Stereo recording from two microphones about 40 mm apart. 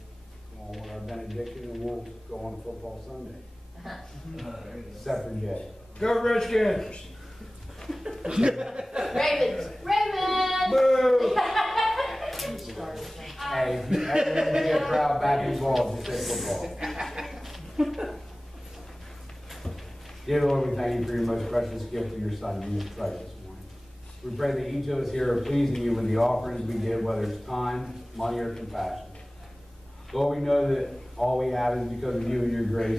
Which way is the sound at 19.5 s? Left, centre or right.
Centre.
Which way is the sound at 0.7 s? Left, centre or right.
Centre.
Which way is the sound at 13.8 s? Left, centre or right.
Centre.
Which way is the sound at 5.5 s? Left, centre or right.
Centre.